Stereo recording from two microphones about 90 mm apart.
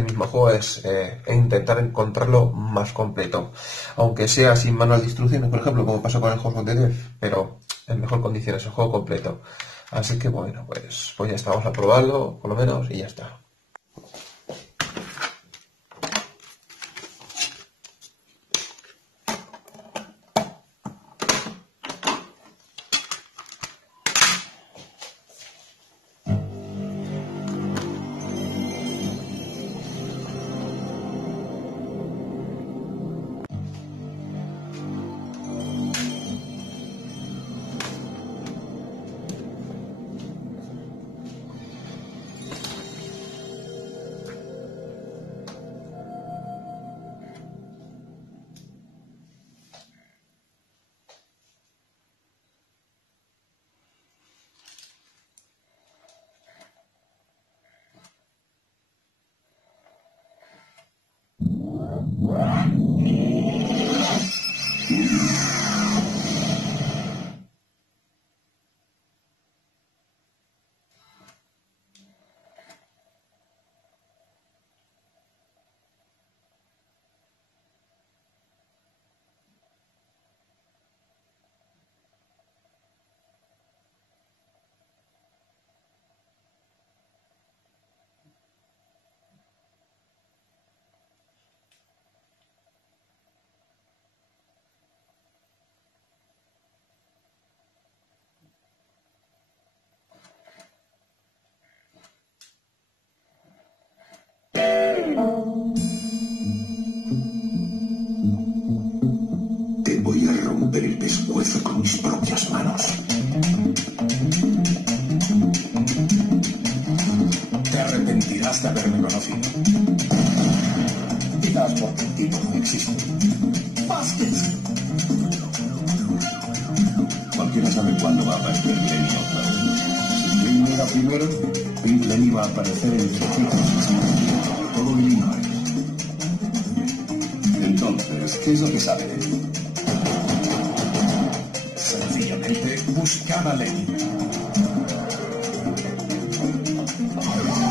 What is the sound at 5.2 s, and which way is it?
A man's voice, 45° left (ahead or behind).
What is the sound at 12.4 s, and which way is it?
Speech, 60° left (ahead or behind).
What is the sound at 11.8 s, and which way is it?
A man's voice, 45° left (ahead or behind).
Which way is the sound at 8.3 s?
30° left (ahead or behind).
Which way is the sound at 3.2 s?
25° left (ahead or behind).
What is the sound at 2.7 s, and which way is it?
Speech, 35° left (ahead or behind).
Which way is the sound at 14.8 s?
15° right (ahead or behind).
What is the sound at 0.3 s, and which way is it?
A man's voice, 40° left (ahead or behind).